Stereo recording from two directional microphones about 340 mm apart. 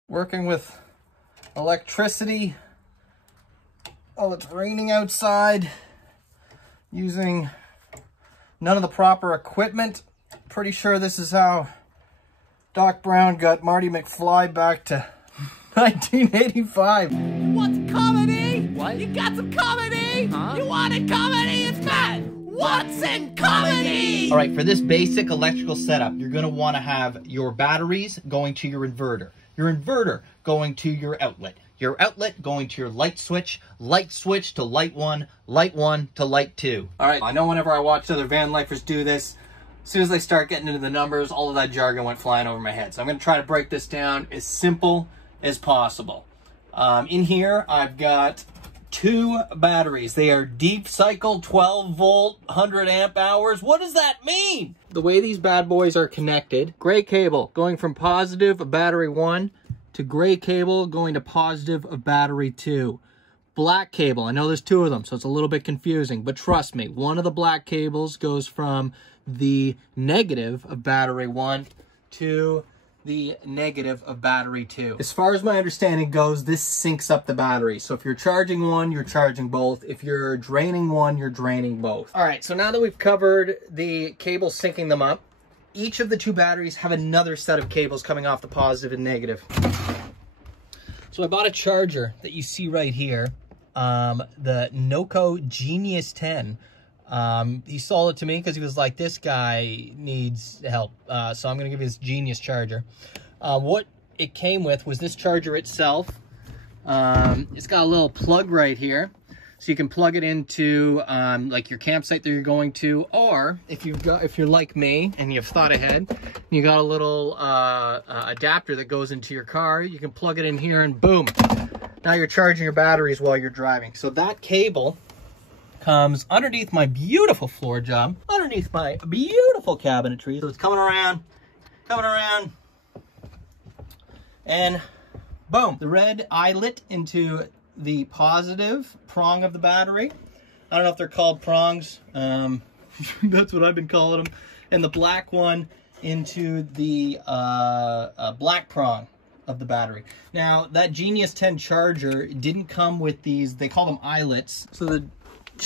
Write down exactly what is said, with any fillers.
working with electricity while it's raining outside, using none of the proper equipment. Pretty sure this is how Doc Brown got Marty McFly back to nineteen eighty-five. What's comedy? What? You got some comedy? Huh? You wanted comedy? It's Matt. What's in comedy? All right, for this basic electrical setup, you're going to want to have your batteries going to your inverter, your inverter going to your outlet, your outlet going to your light switch, light switch to light one, light one to light two. All right, I know whenever I watch other van lifers do this, as soon as they start getting into the numbers, all of that jargon went flying over my head. So I'm going to try to break this down as simple as possible. Um, in here, I've got two batteries. They are deep cycle twelve volt, one hundred amp hours. What does that mean? The way these bad boys are connected, gray cable going from positive of battery one to gray cable going to positive of battery two. Black cable, I know there's two of them, so it's a little bit confusing, but trust me, one of the black cables goes from the negative of battery one to the negative of battery two. As far as my understanding goes, this syncs up the battery. So if you're charging one, you're charging both. If you're draining one, you're draining both. All right, so now that we've covered the cables syncing them up, each of the two batteries have another set of cables coming off the positive and negative. So I bought a charger that you see right here, um, the Noco Genius ten. Um, he sold it to me because he was like, this guy needs help. Uh, so I'm going to give you this Genius charger. Uh, what it came with was this charger itself. Um, it's got a little plug right here. So you can plug it into um, like your campsite that you're going to, or if you've got, if you're like me and you've thought ahead, you got a little uh, uh, adapter that goes into your car, you can plug it in here and boom, now you're charging your batteries while you're driving. So that cable comes underneath my beautiful floor job, underneath my beautiful cabinetry. So it's coming around, coming around, and boom, the red eyelet into the positive prong of the battery. I don't know if they're called prongs. Um, that's what I've been calling them. And the black one into the uh, uh, black prong of the battery. Now, that Genius ten charger didn't come with these, they call them eyelets. So the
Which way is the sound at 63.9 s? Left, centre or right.
Centre.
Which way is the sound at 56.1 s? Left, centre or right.
Centre.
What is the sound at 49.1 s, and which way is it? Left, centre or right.
Speech, right.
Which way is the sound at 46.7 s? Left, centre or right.
Centre.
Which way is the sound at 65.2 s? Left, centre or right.
Centre.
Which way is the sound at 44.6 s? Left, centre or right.
Centre.